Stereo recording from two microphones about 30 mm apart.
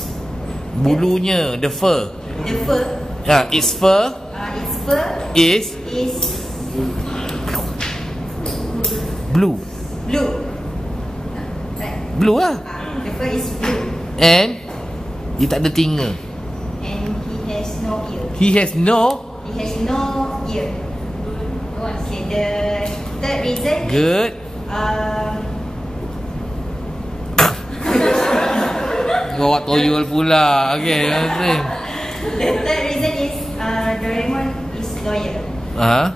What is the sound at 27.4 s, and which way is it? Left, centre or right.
Laughter, centre.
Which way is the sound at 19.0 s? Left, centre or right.
Centre.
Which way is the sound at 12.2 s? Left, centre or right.
Centre.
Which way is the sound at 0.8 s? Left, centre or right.
Centre.